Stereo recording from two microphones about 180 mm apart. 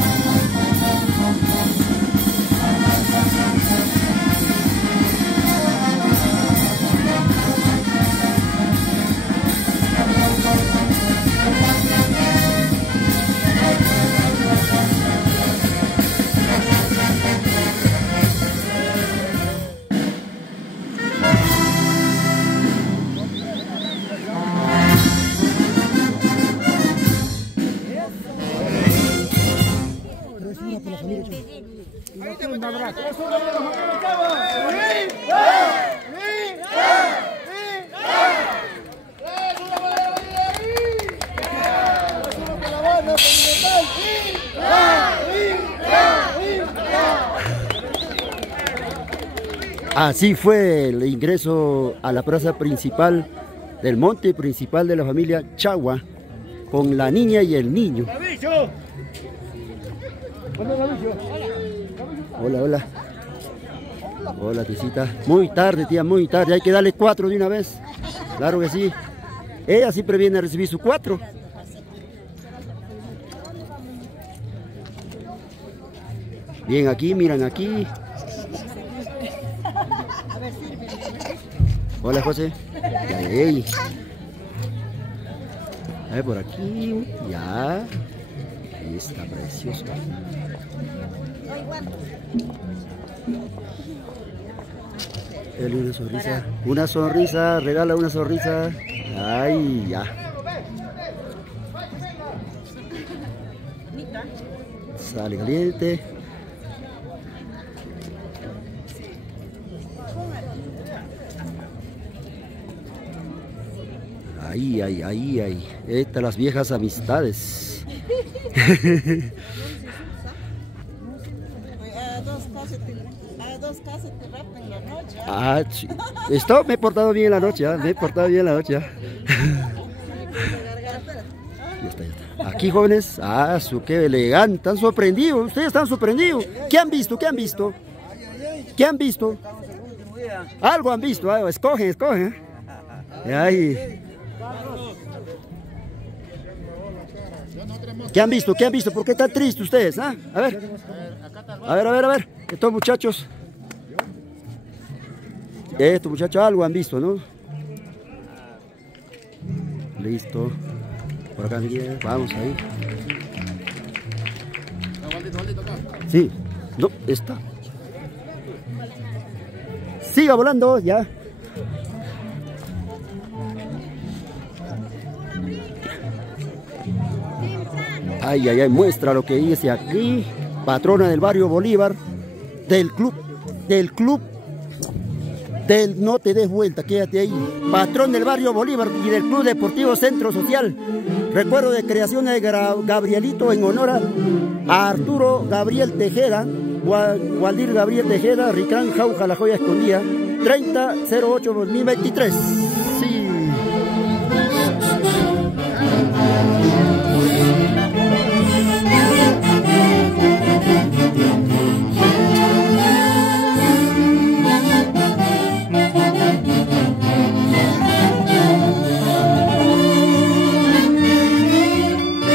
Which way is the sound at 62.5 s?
20° right (ahead or behind).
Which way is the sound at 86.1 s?
5° right (ahead or behind).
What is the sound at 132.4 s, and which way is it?
Speech, centre (ahead or behind).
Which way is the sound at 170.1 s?
Centre (ahead or behind).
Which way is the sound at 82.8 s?
40° left (ahead or behind).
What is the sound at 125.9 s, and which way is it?
Speech, 15° left (ahead or behind).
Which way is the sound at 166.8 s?
5° right (ahead or behind).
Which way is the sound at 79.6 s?
40° left (ahead or behind).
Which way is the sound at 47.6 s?
45° left (ahead or behind).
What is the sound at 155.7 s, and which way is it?
Speech, 5° right (ahead or behind).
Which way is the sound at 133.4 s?
Centre (ahead or behind).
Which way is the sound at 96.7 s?
15° right (ahead or behind).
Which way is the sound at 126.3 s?
Centre (ahead or behind).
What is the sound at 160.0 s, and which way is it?
Speech, 10° right (ahead or behind).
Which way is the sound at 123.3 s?
45° left (ahead or behind).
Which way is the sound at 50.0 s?
5° right (ahead or behind).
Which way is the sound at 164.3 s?
45° right (ahead or behind).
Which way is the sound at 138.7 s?
5° left (ahead or behind).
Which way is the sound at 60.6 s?
45° left (ahead or behind).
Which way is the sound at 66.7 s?
5° right (ahead or behind).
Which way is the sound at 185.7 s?
5° left (ahead or behind).